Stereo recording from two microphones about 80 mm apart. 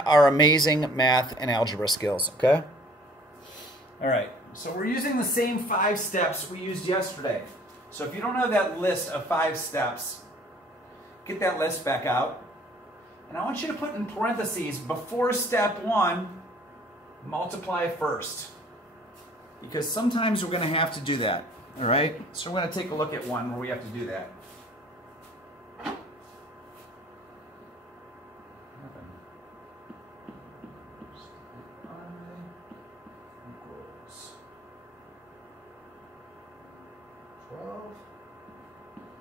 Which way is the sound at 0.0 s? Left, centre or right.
Left.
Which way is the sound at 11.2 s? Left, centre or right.
Left.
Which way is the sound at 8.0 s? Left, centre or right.
Left.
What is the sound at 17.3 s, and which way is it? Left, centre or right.
Speech, left.